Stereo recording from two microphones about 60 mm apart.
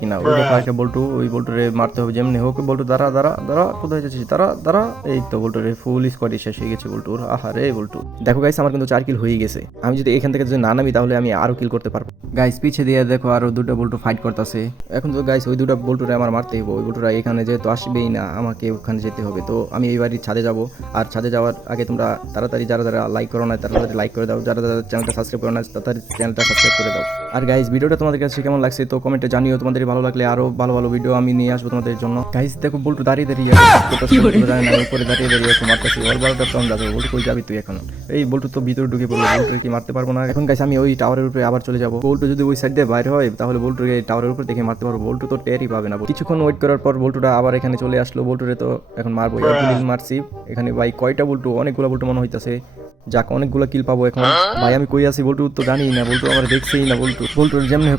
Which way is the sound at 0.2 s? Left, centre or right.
Centre.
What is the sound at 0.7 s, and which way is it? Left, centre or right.
Speech, right.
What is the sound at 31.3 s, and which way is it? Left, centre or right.
Speech, right.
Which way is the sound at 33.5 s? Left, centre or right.
Centre.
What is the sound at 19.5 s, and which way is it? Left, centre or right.
Speech, right.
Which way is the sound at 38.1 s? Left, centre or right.
Right.